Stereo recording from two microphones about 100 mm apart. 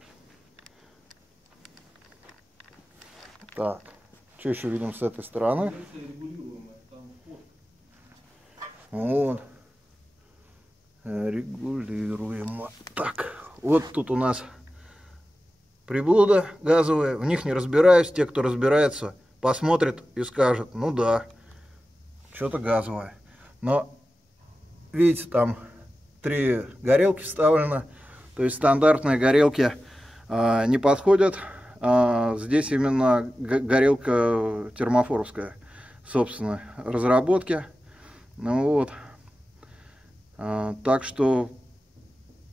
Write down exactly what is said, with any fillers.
Так, что еще видим с этой стороны? Вот. Регулируемо. Так, вот тут у нас приблуда газовая. В них не разбираюсь. Те, кто разбирается, посмотрит и скажет: ну да, что-то газовое. Но видите, там три горелки вставлено. То есть стандартные горелки а, не подходят. А, здесь именно горелка термофоровская, собственно, разработки. Ну вот. А, так что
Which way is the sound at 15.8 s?
10° right (ahead or behind).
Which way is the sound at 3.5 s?
15° right (ahead or behind).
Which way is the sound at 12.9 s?
15° right (ahead or behind).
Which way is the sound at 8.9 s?
20° right (ahead or behind).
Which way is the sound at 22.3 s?
15° right (ahead or behind).